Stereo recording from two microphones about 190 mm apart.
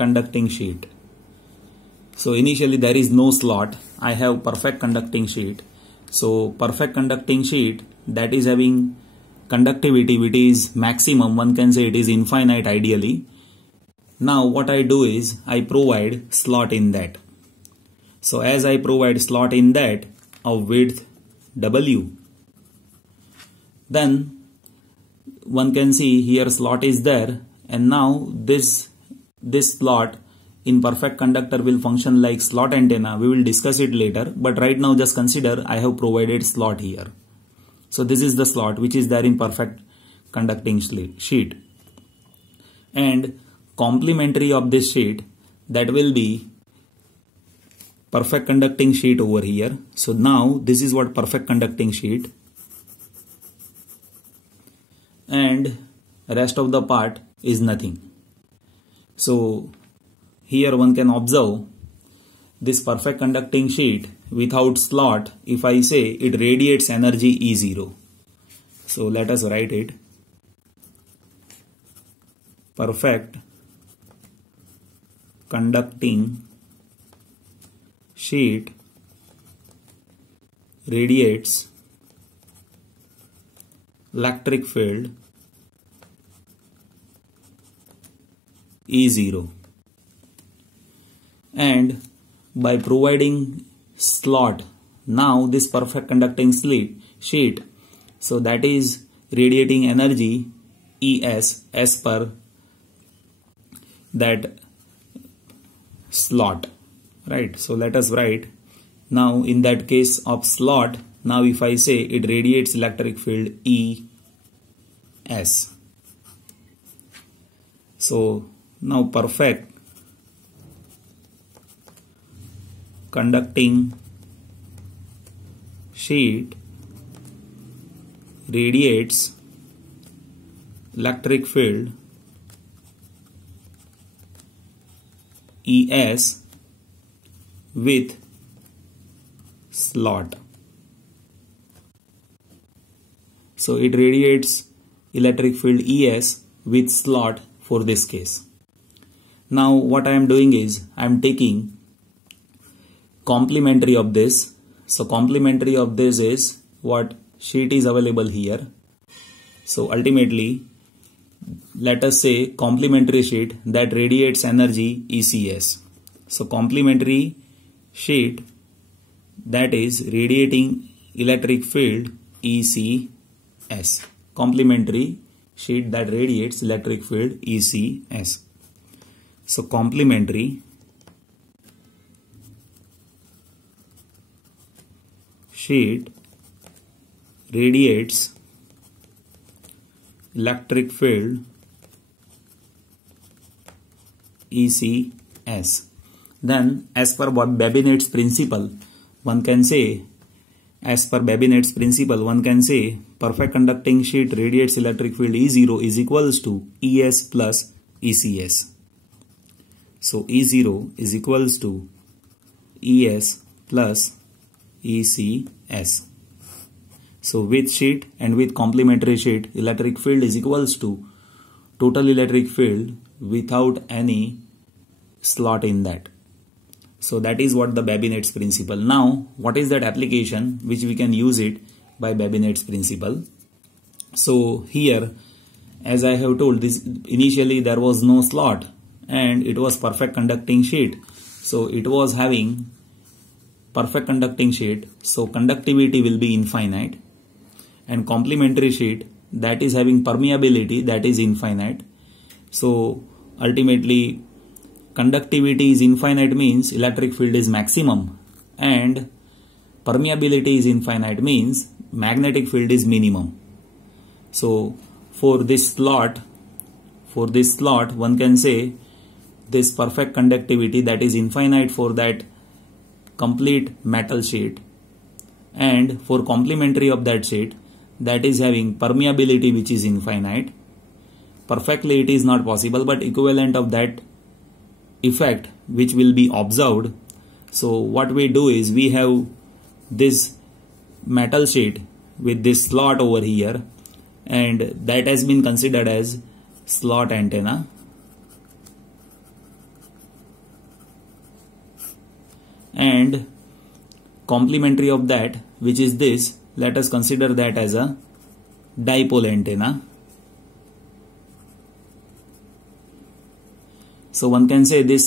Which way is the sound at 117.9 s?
40° left (ahead or behind).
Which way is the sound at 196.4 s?
25° left (ahead or behind).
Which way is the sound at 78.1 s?
40° left (ahead or behind).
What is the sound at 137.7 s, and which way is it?
Speech, 40° left (ahead or behind).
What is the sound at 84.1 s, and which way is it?
Speech, 35° left (ahead or behind).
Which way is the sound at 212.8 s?
40° left (ahead or behind).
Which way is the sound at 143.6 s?
35° left (ahead or behind).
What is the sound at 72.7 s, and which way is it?
Speech, 40° left (ahead or behind).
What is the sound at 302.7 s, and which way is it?
A man's voice, 35° left (ahead or behind).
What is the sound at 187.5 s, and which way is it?
Speech, 40° left (ahead or behind).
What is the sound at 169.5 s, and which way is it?
Speech, 40° left (ahead or behind).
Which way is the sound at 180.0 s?
40° left (ahead or behind).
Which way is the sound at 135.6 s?
40° left (ahead or behind).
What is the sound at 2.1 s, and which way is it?
A man's voice, 35° left (ahead or behind).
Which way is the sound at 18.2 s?
35° left (ahead or behind).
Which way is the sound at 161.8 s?
35° left (ahead or behind).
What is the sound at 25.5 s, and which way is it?
Speech, 30° left (ahead or behind).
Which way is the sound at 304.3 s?
30° left (ahead or behind).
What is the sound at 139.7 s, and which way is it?
Speech, 40° left (ahead or behind).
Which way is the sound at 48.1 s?
35° left (ahead or behind).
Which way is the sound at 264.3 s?
35° left (ahead or behind).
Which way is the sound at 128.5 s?
35° left (ahead or behind).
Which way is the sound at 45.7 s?
30° left (ahead or behind).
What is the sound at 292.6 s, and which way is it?
A man's voice, 35° left (ahead or behind).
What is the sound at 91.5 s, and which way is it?
Speech, 35° left (ahead or behind).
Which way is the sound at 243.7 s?
30° left (ahead or behind).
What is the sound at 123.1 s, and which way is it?
Speech, 40° left (ahead or behind).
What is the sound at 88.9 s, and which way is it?
Speech, 40° left (ahead or behind).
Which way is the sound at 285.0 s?
30° left (ahead or behind).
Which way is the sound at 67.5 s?
35° left (ahead or behind).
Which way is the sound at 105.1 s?
35° left (ahead or behind).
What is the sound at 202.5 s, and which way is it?
Speech, 40° left (ahead or behind).